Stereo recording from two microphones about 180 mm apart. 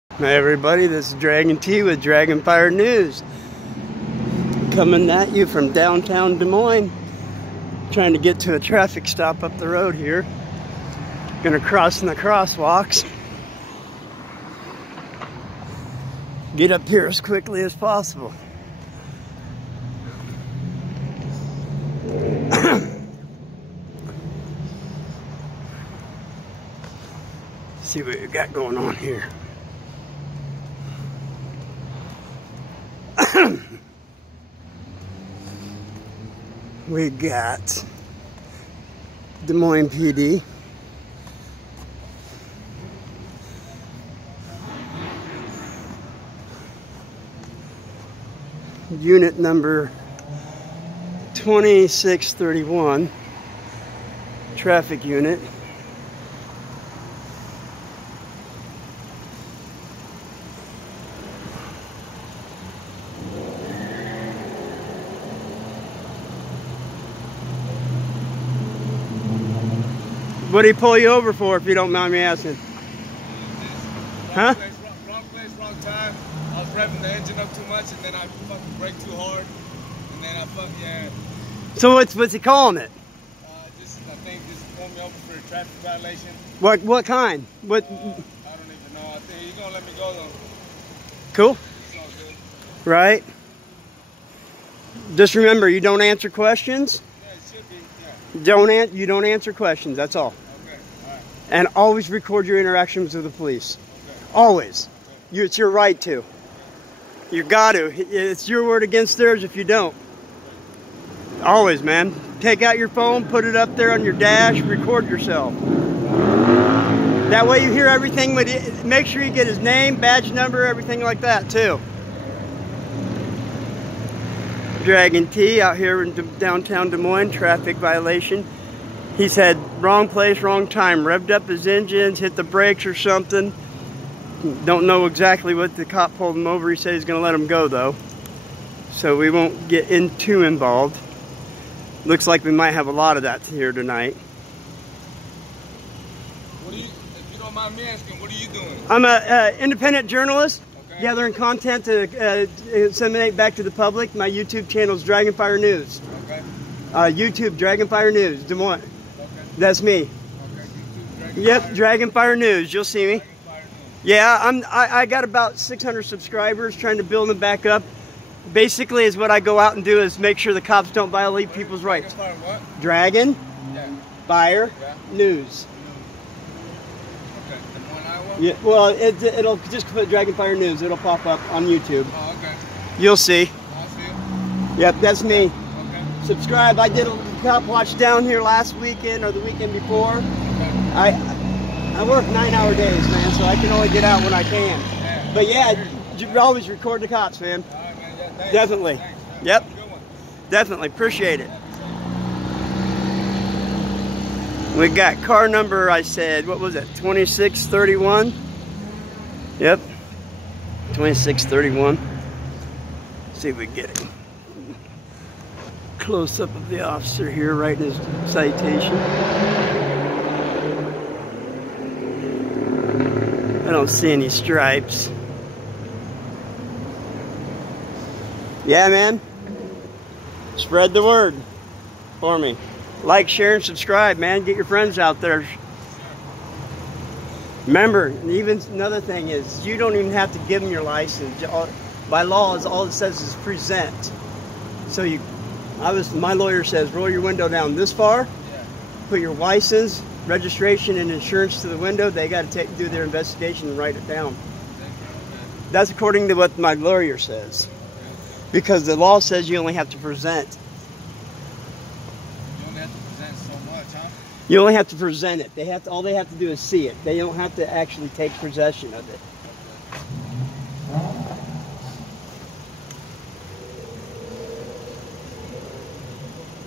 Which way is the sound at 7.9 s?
30° right (ahead or behind).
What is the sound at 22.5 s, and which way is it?
Cough, 15° left (ahead or behind).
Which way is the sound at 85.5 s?
50° left (ahead or behind).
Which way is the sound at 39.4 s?
20° right (ahead or behind).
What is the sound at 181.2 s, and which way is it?
Speech, 10° left (ahead or behind).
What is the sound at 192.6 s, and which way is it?
Speech, 15° left (ahead or behind).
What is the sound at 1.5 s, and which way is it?
Speech, centre (ahead or behind).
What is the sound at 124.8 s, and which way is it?
Speech, 5° right (ahead or behind).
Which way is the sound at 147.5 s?
30° left (ahead or behind).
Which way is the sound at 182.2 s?
55° left (ahead or behind).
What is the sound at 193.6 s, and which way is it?
Speech, 60° left (ahead or behind).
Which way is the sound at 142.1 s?
10° right (ahead or behind).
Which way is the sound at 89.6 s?
40° left (ahead or behind).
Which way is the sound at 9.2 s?
15° right (ahead or behind).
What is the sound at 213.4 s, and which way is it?
Speech, 5° right (ahead or behind).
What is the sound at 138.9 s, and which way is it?
Speech, 10° right (ahead or behind).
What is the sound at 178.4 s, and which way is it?
Speech, 30° left (ahead or behind).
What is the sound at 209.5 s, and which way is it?
Speech, 10° right (ahead or behind).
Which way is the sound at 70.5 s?
5° right (ahead or behind).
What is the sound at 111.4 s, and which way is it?
Speech, 5° right (ahead or behind).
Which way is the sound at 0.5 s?
20° right (ahead or behind).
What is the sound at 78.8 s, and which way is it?
Speech, 45° left (ahead or behind).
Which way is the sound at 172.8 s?
15° left (ahead or behind).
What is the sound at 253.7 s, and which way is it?
Speech, 15° left (ahead or behind).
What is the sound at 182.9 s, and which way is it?
Speech, 5° left (ahead or behind).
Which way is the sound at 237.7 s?
10° left (ahead or behind).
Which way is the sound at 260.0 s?
15° right (ahead or behind).